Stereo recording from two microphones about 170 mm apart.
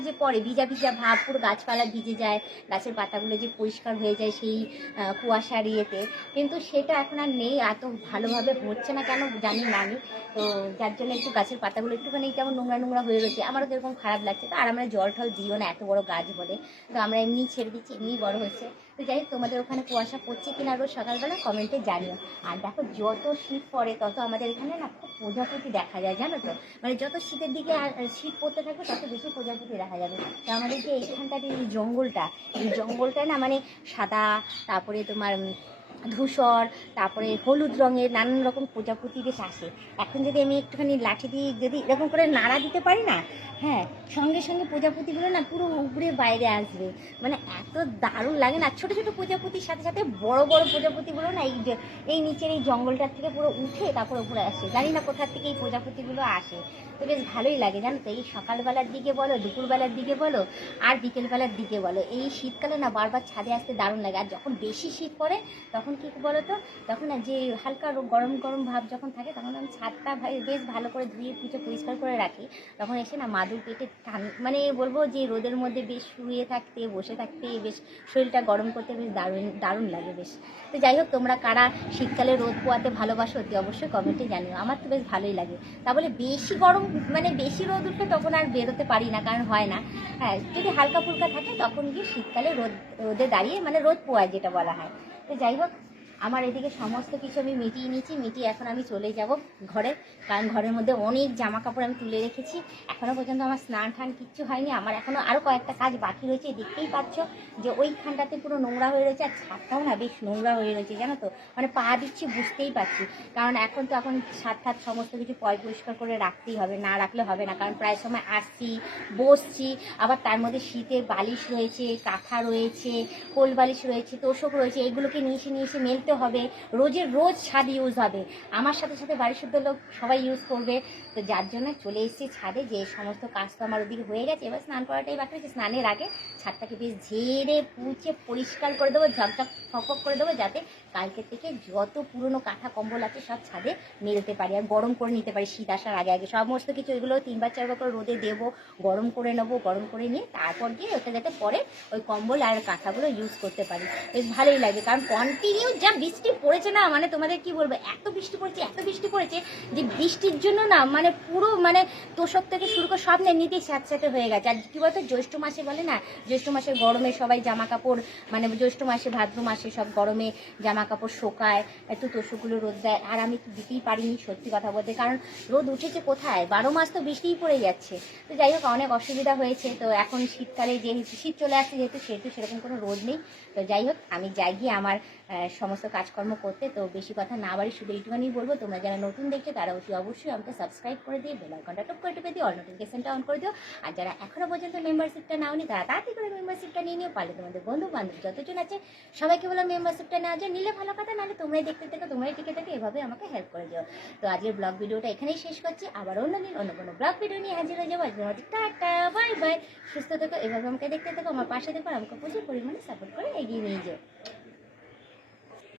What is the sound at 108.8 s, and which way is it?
Speech, 15° right (ahead or behind).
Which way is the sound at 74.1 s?
5° right (ahead or behind).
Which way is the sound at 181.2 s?
Centre (ahead or behind).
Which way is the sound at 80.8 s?
Centre (ahead or behind).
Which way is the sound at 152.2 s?
Centre (ahead or behind).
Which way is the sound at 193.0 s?
5° right (ahead or behind).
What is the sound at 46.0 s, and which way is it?
A woman's voice, 45° left (ahead or behind).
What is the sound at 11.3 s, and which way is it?
A woman's voice, centre (ahead or behind).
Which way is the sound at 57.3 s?
5° right (ahead or behind).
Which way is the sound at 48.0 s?
Centre (ahead or behind).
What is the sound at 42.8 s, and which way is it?
A woman's voice, 40° left (ahead or behind).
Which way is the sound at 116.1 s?
Centre (ahead or behind).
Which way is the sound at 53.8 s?
Centre (ahead or behind).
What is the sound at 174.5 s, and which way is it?
A woman's voice, 5° right (ahead or behind).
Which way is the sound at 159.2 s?
Centre (ahead or behind).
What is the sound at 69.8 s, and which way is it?
Speech, centre (ahead or behind).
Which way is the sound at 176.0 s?
Centre (ahead or behind).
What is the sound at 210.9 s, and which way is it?
A woman's voice, centre (ahead or behind).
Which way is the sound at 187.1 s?
Centre (ahead or behind).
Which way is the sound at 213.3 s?
Centre (ahead or behind).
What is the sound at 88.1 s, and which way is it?
A woman's voice, centre (ahead or behind).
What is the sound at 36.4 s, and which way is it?
Speech, 15° right (ahead or behind).